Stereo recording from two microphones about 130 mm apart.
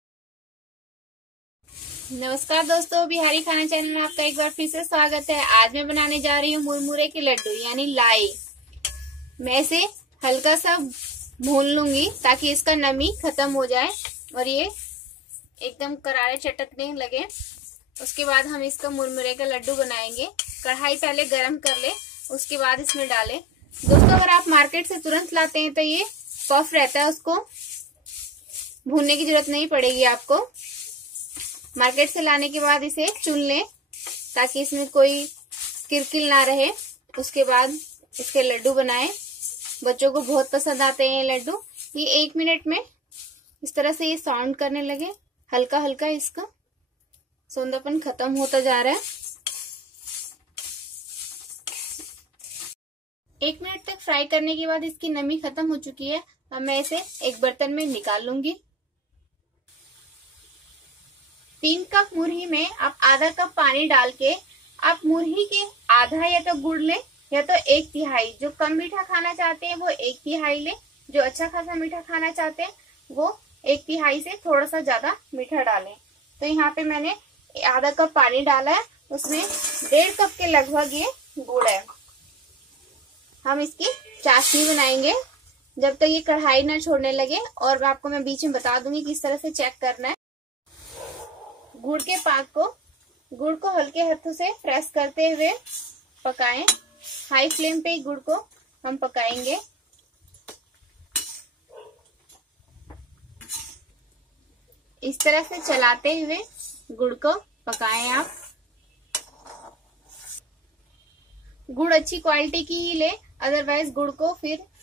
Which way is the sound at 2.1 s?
45° right (ahead or behind).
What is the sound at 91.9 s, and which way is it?
A woman's voice, 40° right (ahead or behind).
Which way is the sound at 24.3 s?
65° right (ahead or behind).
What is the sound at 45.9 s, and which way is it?
Speech, 75° right (ahead or behind).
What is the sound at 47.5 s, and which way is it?
Speech, 75° right (ahead or behind).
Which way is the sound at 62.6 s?
25° right (ahead or behind).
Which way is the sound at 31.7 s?
70° right (ahead or behind).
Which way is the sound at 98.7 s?
50° right (ahead or behind).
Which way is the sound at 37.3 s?
90° right.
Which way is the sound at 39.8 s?
75° right (ahead or behind).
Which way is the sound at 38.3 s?
70° right (ahead or behind).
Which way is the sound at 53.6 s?
40° right (ahead or behind).